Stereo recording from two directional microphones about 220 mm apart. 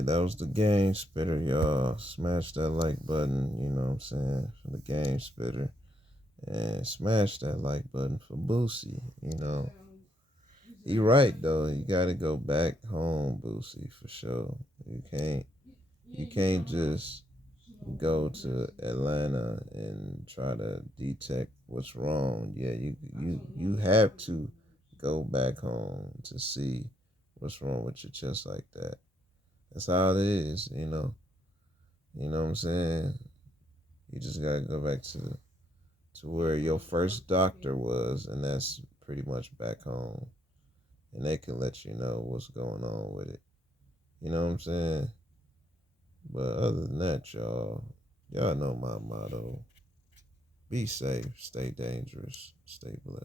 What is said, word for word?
That was the Game Spitter, y'all. Smash that like button, you know what I'm saying, for the Game Spitter. And smash that like button for Boosie, you know. He right, though. You got to go back home, Boosie, for sure. You can't, you can't just go to Atlanta and try to detect what's wrong. Yeah, you, you, you have to go back home to see what's wrong with your chest like that. That's how it is, you know. You know what I'm saying? You just got to go back to to where your first doctor was, and that's pretty much back home. And they can let you know what's going on with it. You know what I'm saying? But other than that, y'all, y'all know my motto. Be safe, stay dangerous, stay blessed.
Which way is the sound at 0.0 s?
30° right (ahead or behind).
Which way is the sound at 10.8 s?
25° right (ahead or behind).